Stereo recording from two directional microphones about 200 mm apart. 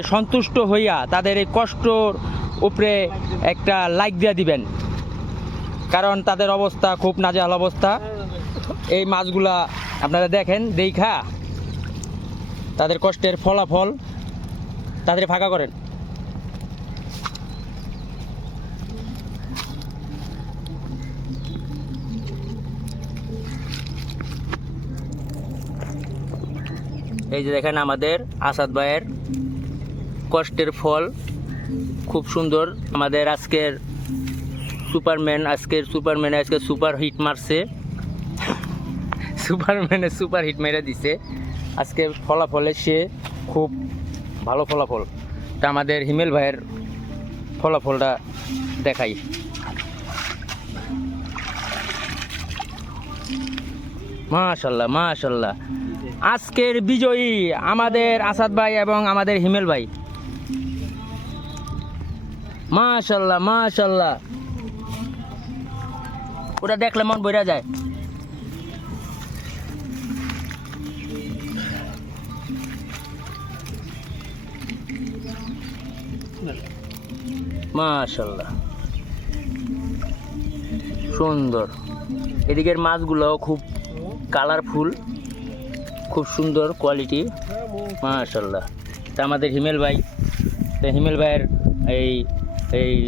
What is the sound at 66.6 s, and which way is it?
Speech, 5° left (ahead or behind).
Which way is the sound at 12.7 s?
30° left (ahead or behind).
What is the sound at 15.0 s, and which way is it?
Speech, 30° left (ahead or behind).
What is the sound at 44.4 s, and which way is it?
Speech, 20° left (ahead or behind).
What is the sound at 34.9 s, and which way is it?
Speech, 10° left (ahead or behind).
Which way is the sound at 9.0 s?
20° left (ahead or behind).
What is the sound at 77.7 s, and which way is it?
Speech, centre (ahead or behind).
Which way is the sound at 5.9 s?
10° left (ahead or behind).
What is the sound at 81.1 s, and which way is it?
Speech, 10° left (ahead or behind).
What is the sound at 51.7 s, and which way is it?
Toilet flush, 10° left (ahead or behind).